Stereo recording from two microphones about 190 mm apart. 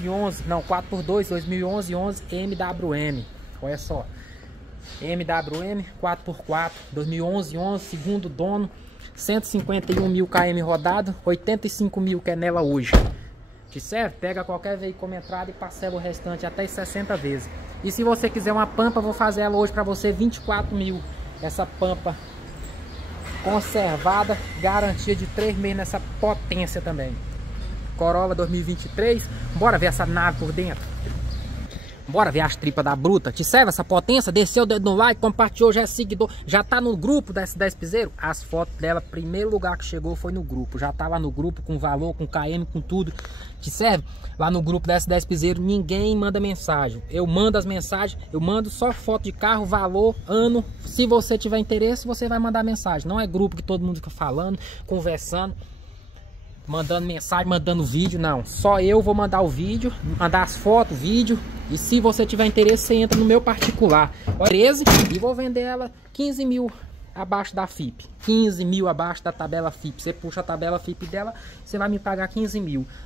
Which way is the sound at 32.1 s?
5° right (ahead or behind).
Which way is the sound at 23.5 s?
20° right (ahead or behind).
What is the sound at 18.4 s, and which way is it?
Speech, 10° right (ahead or behind).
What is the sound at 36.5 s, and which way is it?
Speech, 25° right (ahead or behind).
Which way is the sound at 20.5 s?
30° right (ahead or behind).